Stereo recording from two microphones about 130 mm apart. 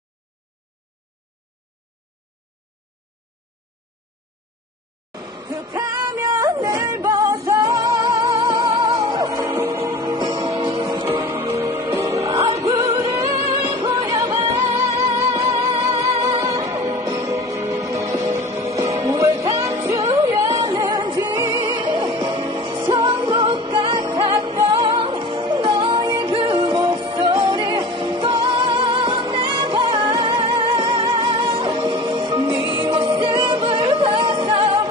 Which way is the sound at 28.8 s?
40° right (ahead or behind).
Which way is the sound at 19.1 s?
25° right (ahead or behind).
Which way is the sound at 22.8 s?
45° right (ahead or behind).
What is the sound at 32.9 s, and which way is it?
Music, 40° right (ahead or behind).